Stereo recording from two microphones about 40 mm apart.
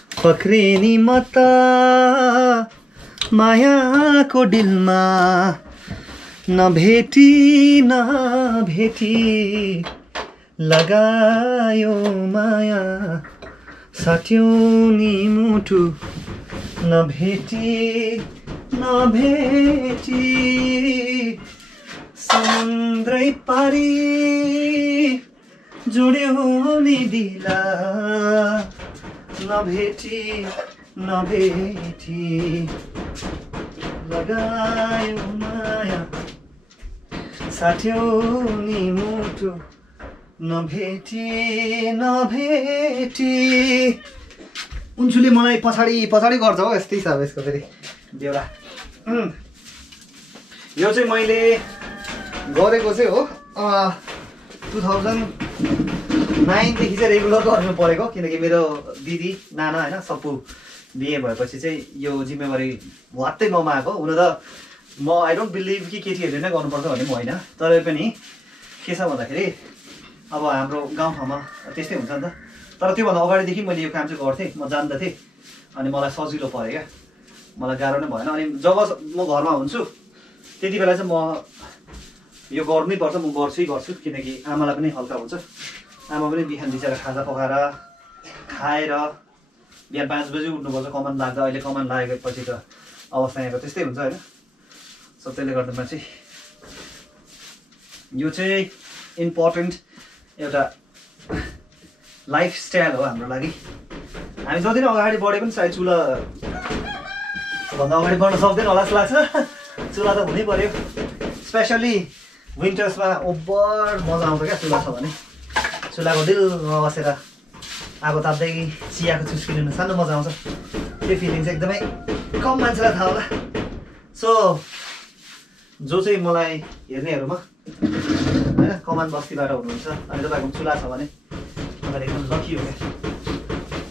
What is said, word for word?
पक्रिनी म त मायाको दिलमा नभेटी नभेटी लगायो माया साट्यो नि मुटु नभेटी नभेटी समुद्रै पारी जोड्यो नि दिला नभेटी नभेटी लगायो माया साट्यो नि मुटु नभेटी नभेटी। उन्सुले मलाई पछाडि पछाडि गर्छ हो यस्तै छ अब यसको फेरि बेहोरा। यो चाहिँ मैले गरेको चाहिँ हो टु थाउजन्ड नाइनदेखि चाहिँ रेगुलर गर्नु परेको, किनकि मेरो दिदी नाना होइन सप्पु बिहे भएपछि चाहिँ यो जिम्मेवारी वात्तै ममा आएको। हुन त म आई डोन्ट बिलिभ कि केटीहरूले नै गर्नुपर्छ भन्ने पनि होइन, तर पनि के छ भन्दाखेरि अब हाम्रो गाउँठाउँमा त्यस्तै हुन्छ नि त। तर त्योभन्दा अगाडिदेखि मैले यो काम चाहिँ गर्थेँ, म जान्दथेँ अनि मलाई सजिलो पऱ्यो क्या, मलाई गाह्रो नै भएन। अनि जब म घरमा हुन्छु त्यति बेला चाहिँ म यो गर्नै पर्छ, म गर्छु गर्छु किनकि आमालाई पनि हल्का हुन्छ। आमा पनि बिहान बिचरा खाजा पकाएर खाएर बिहान पाँच बजी उठ्नुपर्छ कमान लाग्दा। अहिले कमान लागेपछि त अवस्था यहाँको त्यस्तै हुन्छ होइन। सो त्यसले गर्दामा चाहिँ यो चाहिँ इम्पोर्टेन्ट एउटा लाइफस्टाइल हो हाम्रो लागि। हामी जति नै अगाडि बढे पनि सायद चुला भन्दा अगाडि बढ्न सक्दैन होला जस्तो लाग्छ। चुला त हुनै पर्यो, स्पेसली विन्टर्समा ओभर मजा आउँछ क्या चुला छ भने। चुलाको दिलमा बसेर आगो ताप्दै चियाको चुस्की लिनु सानो मजा आउँछ। त्यो फिलिङ चाहिँ एकदमै कम मान्छेलाई थाहा होला। सो जो चाहिँ मलाई हेर्नेहरूमा होइन कमान बस्तीबाट हुनुहुन्छ अनि तपाईँको चुला छ भने तपाईँले एकदम लकी हो क्या।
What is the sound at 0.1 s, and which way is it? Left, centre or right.
Mantra, right.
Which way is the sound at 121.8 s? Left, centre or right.
Right.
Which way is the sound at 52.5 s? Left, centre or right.
Right.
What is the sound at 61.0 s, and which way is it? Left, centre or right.
Speech, right.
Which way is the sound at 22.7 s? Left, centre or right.
Centre.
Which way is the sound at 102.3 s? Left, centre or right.
Centre.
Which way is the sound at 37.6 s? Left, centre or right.
Centre.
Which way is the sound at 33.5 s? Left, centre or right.
Right.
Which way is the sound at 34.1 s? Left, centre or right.
Right.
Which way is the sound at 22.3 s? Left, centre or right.
Centre.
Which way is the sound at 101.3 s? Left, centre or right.
Right.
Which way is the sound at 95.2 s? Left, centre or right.
Right.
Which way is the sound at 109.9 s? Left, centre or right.
Right.